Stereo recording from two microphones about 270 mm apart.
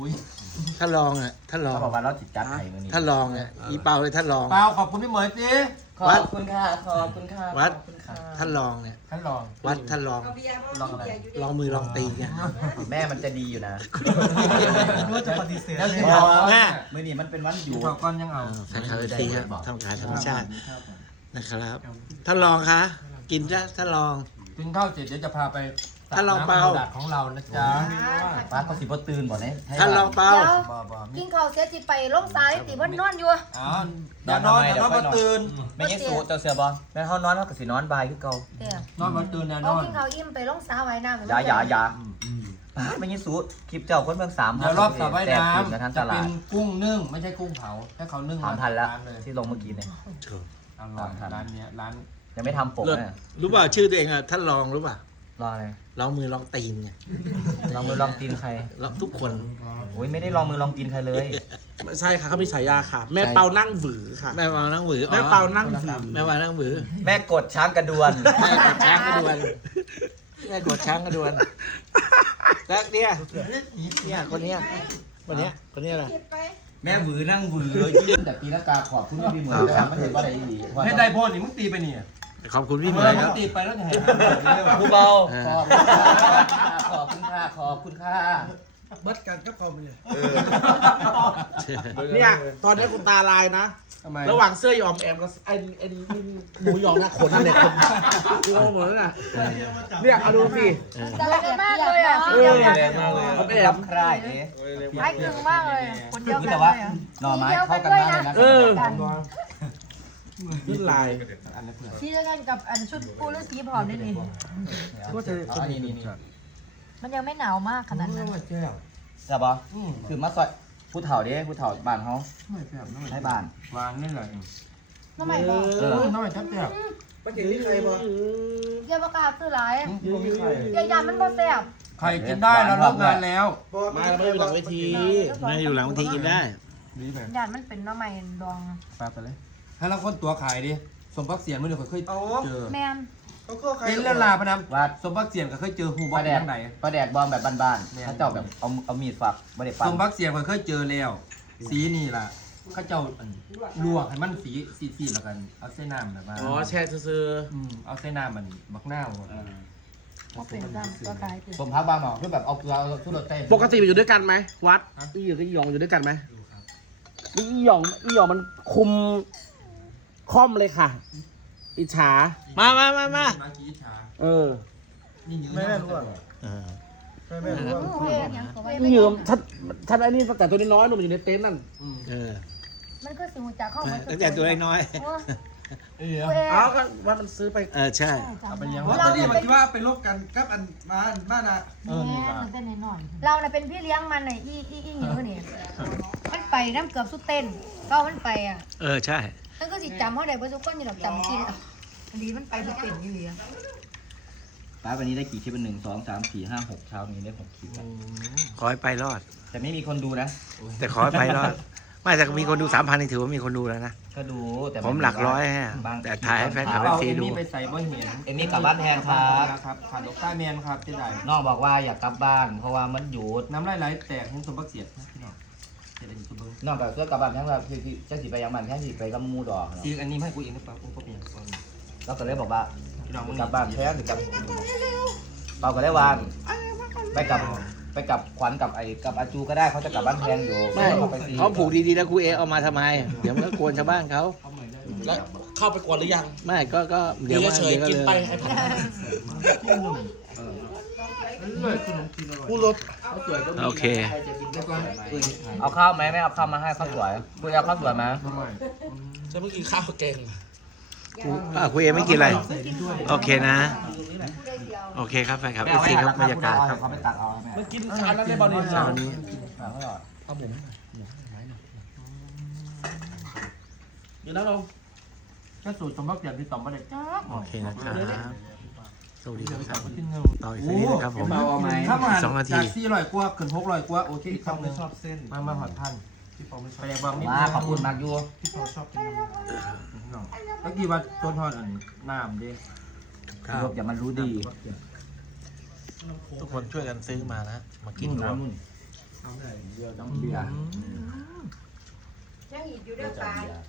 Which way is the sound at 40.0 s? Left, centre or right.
Centre.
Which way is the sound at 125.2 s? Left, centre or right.
Right.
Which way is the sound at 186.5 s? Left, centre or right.
Right.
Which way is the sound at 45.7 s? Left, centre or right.
Centre.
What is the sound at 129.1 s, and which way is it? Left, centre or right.
A woman's voice, centre.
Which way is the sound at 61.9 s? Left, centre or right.
Right.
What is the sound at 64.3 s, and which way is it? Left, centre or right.
Speech, centre.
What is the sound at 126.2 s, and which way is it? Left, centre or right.
Speech, centre.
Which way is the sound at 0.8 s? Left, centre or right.
Centre.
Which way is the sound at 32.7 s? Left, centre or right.
Centre.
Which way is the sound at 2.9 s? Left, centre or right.
Centre.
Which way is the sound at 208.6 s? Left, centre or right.
Centre.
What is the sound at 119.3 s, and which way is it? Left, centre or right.
Speech, left.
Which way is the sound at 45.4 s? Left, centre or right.
Centre.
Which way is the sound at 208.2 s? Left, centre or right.
Right.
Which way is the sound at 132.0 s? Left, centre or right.
Centre.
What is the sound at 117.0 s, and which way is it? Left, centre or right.
Speech, centre.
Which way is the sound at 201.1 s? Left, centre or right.
Right.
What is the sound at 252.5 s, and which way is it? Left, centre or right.
Speech, right.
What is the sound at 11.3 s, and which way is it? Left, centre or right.
Speech, centre.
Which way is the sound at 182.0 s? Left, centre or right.
Centre.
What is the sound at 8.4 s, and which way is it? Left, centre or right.
Speech, centre.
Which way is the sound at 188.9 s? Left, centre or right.
Right.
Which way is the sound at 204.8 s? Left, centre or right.
Centre.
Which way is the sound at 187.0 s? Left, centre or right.
Right.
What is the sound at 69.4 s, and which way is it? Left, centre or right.
Speech, right.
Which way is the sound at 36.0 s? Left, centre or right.
Centre.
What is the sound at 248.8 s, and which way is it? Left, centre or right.
Speech, right.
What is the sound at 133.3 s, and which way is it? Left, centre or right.
Speech, centre.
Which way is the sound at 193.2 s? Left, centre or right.
Centre.